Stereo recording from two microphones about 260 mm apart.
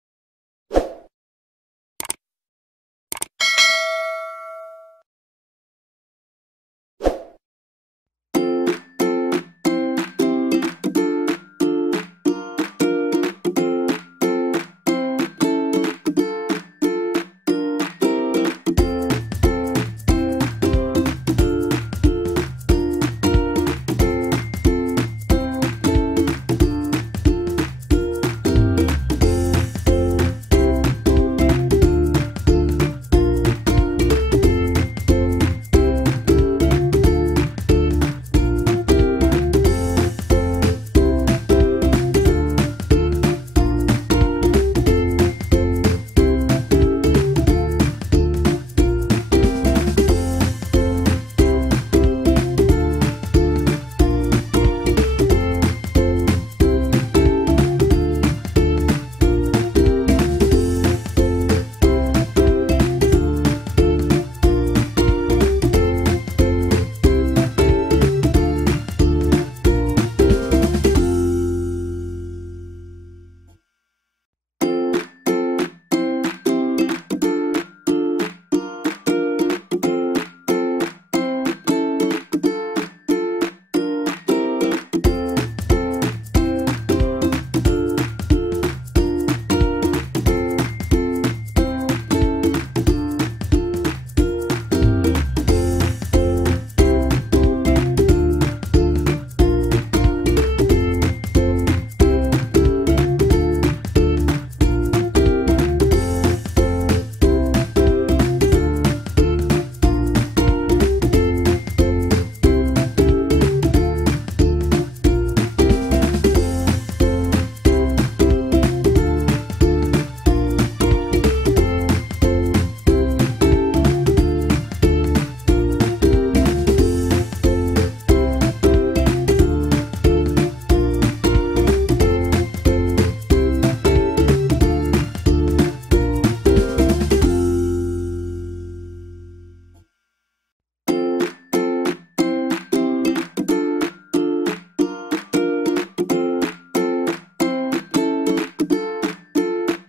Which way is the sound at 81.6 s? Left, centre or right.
Right.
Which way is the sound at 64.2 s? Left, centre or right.
Centre.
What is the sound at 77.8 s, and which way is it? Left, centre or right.
Music, centre.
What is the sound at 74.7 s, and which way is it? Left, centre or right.
Music, centre.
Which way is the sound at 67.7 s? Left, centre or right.
Centre.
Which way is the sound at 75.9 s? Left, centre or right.
Centre.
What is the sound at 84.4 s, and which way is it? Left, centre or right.
Music, right.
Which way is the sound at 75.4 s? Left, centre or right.
Right.